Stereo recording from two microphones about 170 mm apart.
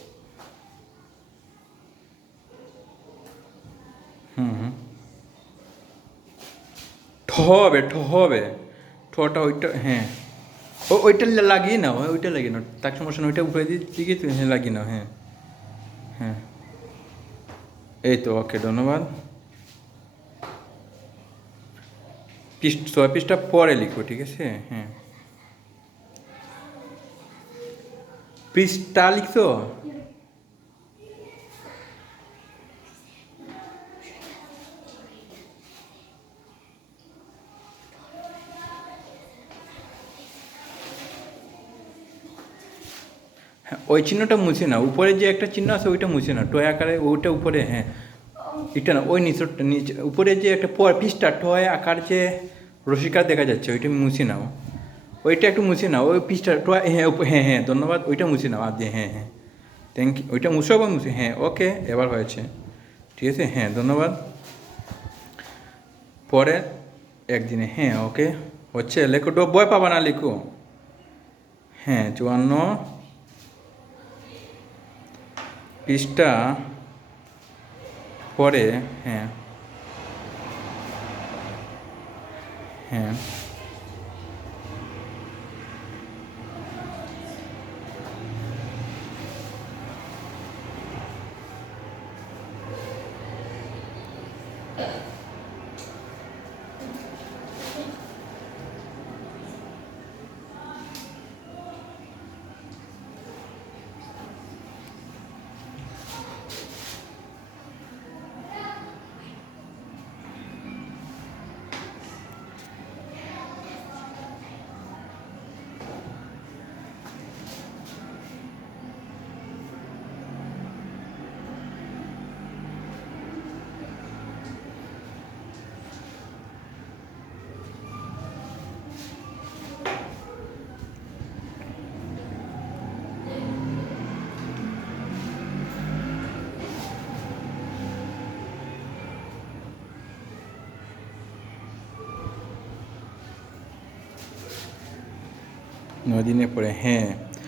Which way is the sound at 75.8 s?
5° left (ahead or behind).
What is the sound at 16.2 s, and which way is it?
A man's voice, 5° left (ahead or behind).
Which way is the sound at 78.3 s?
5° left (ahead or behind).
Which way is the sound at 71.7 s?
5° left (ahead or behind).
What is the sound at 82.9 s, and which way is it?
Speech, 5° left (ahead or behind).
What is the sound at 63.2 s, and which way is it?
Speech, 5° left (ahead or behind).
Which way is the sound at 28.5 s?
15° left (ahead or behind).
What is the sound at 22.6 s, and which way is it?
Speech, 5° left (ahead or behind).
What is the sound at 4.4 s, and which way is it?
A man's voice, 5° left (ahead or behind).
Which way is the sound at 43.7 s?
10° left (ahead or behind).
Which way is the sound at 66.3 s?
5° left (ahead or behind).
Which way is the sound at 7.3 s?
5° left (ahead or behind).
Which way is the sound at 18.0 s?
5° left (ahead or behind).